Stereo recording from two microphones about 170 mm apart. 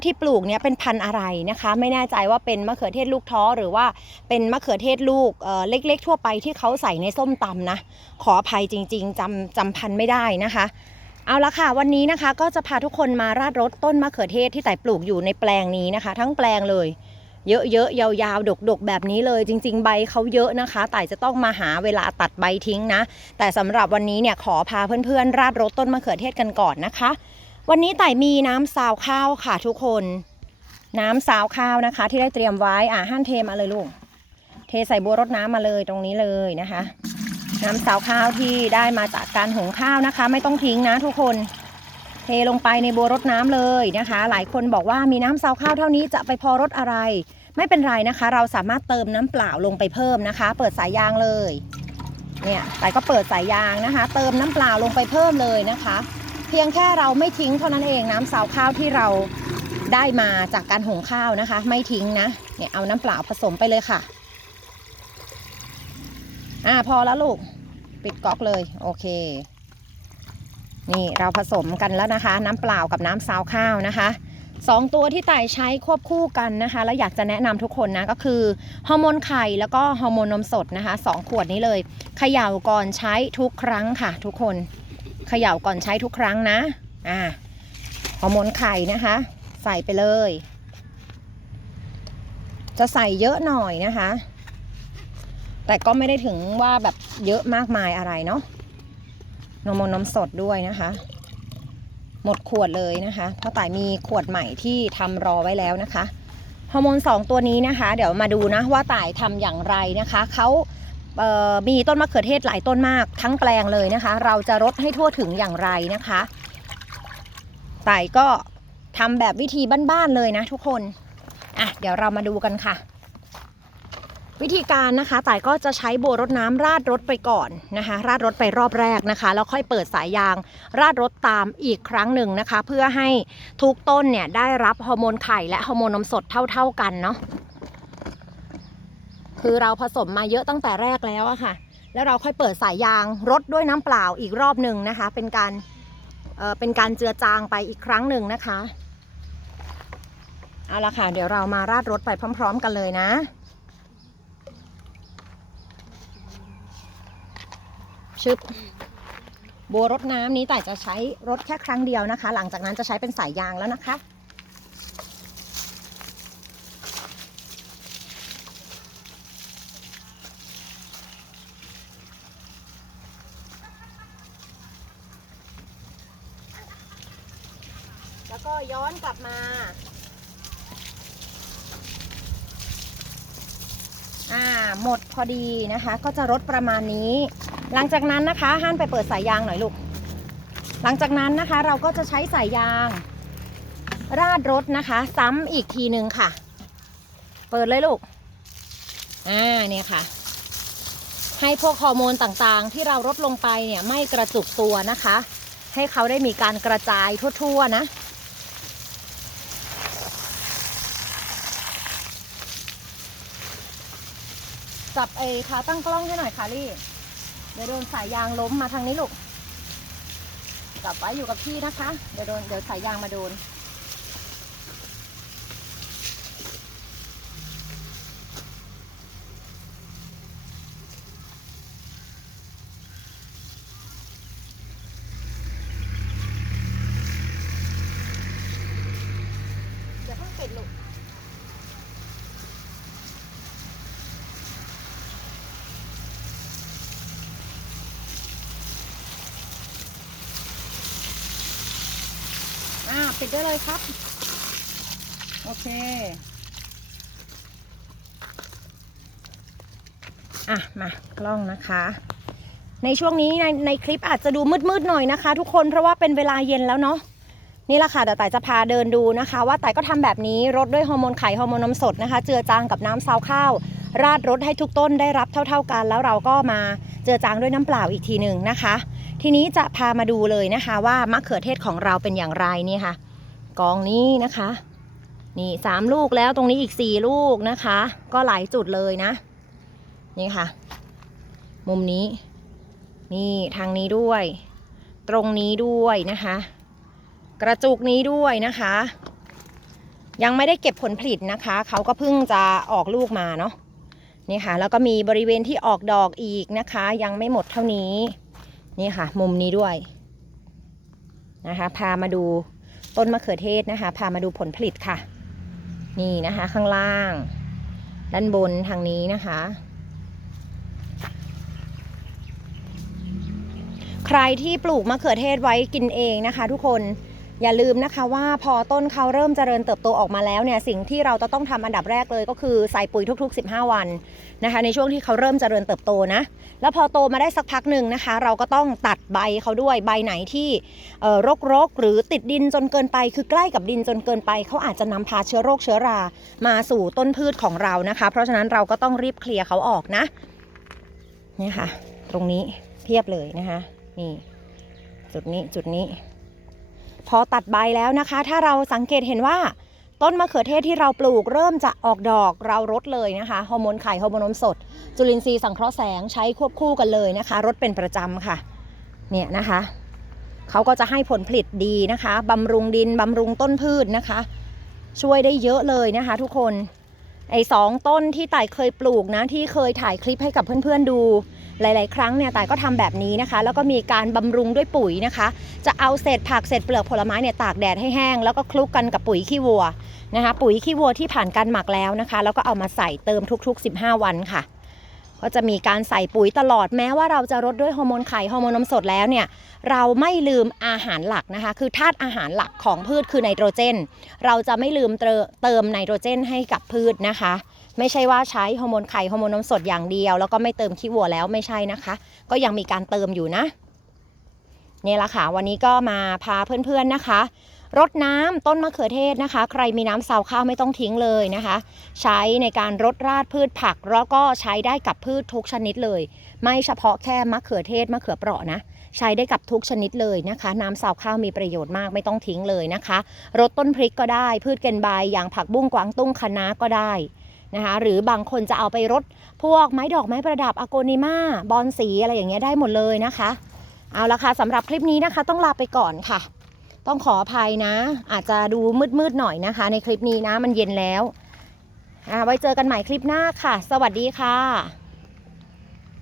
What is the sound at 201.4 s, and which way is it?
Speech, 30° right (ahead or behind).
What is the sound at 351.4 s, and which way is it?
A woman's voice, 10° right (ahead or behind).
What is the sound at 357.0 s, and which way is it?
A woman's voice, 15° right (ahead or behind).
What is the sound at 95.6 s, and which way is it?
Speech, 25° right (ahead or behind).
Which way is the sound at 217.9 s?
20° right (ahead or behind).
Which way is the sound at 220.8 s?
15° right (ahead or behind).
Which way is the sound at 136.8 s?
Centre (ahead or behind).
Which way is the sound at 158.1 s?
20° right (ahead or behind).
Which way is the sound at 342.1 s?
10° right (ahead or behind).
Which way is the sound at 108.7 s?
5° right (ahead or behind).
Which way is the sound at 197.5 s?
10° right (ahead or behind).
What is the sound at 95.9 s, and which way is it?
Speech, 40° right (ahead or behind).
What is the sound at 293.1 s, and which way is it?
Speech, 10° right (ahead or behind).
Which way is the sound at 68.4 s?
25° right (ahead or behind).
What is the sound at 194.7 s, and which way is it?
Speech, centre (ahead or behind).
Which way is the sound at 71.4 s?
15° right (ahead or behind).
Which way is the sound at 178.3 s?
20° right (ahead or behind).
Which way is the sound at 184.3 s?
20° right (ahead or behind).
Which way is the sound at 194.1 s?
15° left (ahead or behind).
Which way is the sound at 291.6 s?
25° right (ahead or behind).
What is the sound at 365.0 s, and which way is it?
A woman's voice, 25° right (ahead or behind).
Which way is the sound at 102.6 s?
30° right (ahead or behind).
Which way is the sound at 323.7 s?
5° right (ahead or behind).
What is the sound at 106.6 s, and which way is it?
Speech, 10° right (ahead or behind).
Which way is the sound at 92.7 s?
20° right (ahead or behind).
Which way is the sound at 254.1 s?
5° right (ahead or behind).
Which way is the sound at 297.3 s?
Centre (ahead or behind).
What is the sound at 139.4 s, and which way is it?
A woman's voice, 25° left (ahead or behind).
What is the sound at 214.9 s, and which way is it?
Speech, 25° right (ahead or behind).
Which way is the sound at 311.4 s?
10° right (ahead or behind).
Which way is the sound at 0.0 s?
Centre (ahead or behind).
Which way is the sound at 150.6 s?
40° left (ahead or behind).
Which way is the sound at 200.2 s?
20° left (ahead or behind).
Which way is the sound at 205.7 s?
15° right (ahead or behind).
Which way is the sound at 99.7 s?
10° right (ahead or behind).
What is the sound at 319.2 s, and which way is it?
Speech, 15° right (ahead or behind).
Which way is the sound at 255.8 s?
25° right (ahead or behind).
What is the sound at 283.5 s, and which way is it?
Speech, 15° right (ahead or behind).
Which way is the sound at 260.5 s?
10° right (ahead or behind).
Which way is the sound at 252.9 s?
30° right (ahead or behind).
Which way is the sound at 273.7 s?
15° right (ahead or behind).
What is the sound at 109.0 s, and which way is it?
Speech, 20° right (ahead or behind).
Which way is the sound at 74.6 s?
35° right (ahead or behind).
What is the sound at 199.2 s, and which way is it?
Speech, 30° right (ahead or behind).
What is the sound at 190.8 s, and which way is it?
Speech, centre (ahead or behind).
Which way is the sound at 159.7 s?
40° right (ahead or behind).